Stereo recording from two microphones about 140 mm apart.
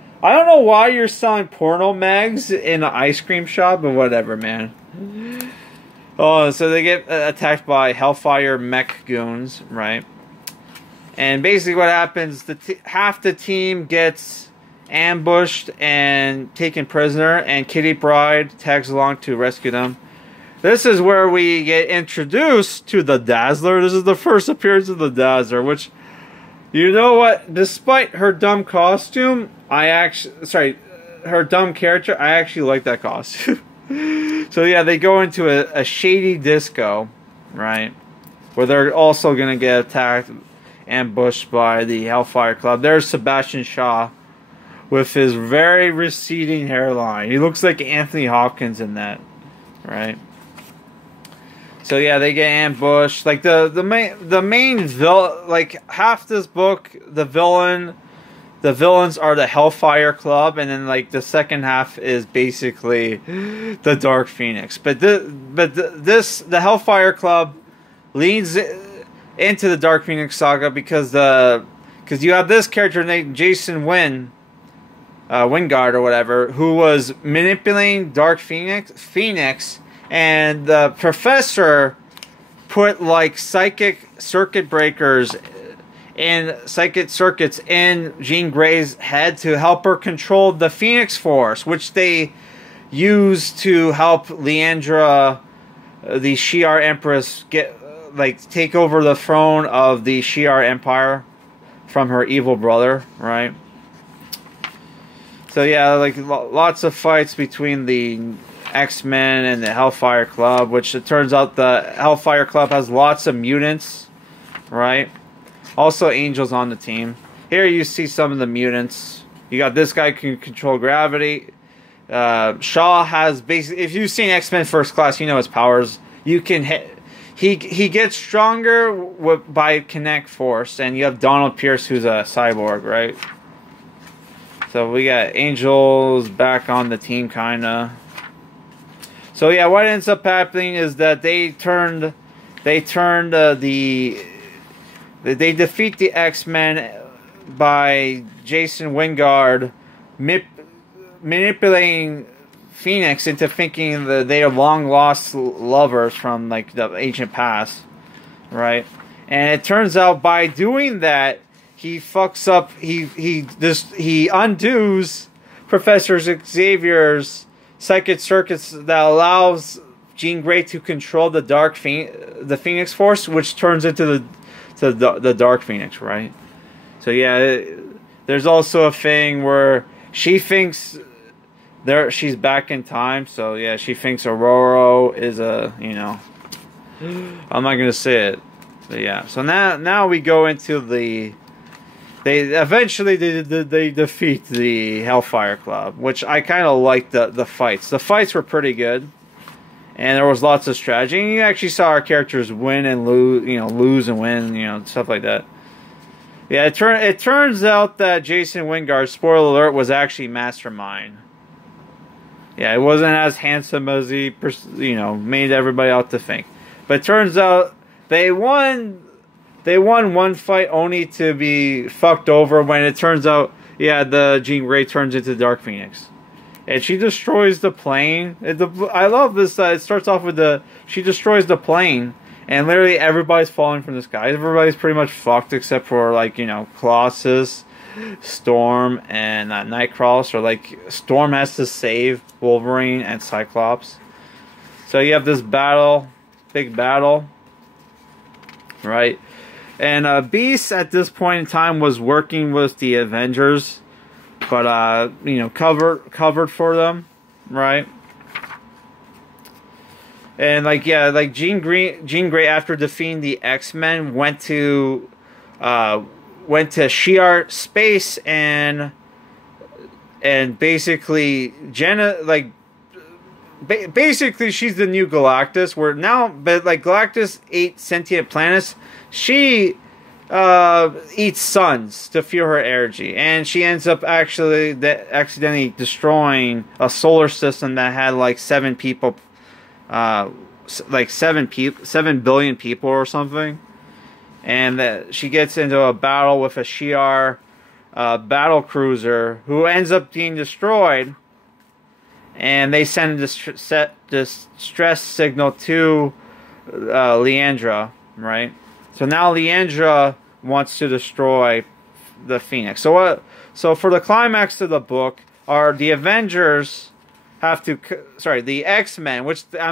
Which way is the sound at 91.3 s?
5° left (ahead or behind).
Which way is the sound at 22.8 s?
5° left (ahead or behind).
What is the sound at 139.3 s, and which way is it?
Speech, 10° left (ahead or behind).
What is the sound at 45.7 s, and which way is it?
Speech, 10° left (ahead or behind).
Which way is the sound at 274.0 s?
Centre (ahead or behind).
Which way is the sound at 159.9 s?
10° left (ahead or behind).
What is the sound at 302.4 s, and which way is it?
Speech, 10° left (ahead or behind).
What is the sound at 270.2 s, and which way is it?
Speech, 5° left (ahead or behind).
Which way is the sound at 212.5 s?
10° left (ahead or behind).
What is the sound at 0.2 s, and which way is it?
Speech, 10° left (ahead or behind).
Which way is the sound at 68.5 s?
5° left (ahead or behind).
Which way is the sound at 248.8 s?
10° left (ahead or behind).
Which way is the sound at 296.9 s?
5° left (ahead or behind).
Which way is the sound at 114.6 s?
10° left (ahead or behind).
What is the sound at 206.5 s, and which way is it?
Speech, 10° left (ahead or behind).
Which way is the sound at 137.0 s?
10° left (ahead or behind).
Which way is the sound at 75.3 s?
Centre (ahead or behind).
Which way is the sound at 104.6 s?
45° right (ahead or behind).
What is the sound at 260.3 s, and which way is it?
Speech, 10° left (ahead or behind).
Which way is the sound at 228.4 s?
10° left (ahead or behind).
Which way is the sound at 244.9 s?
10° left (ahead or behind).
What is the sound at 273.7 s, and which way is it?
Speech, centre (ahead or behind).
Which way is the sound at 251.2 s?
10° left (ahead or behind).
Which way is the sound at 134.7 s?
10° left (ahead or behind).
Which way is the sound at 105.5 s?
10° left (ahead or behind).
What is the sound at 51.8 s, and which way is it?
Speech, 10° left (ahead or behind).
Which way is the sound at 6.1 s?
5° left (ahead or behind).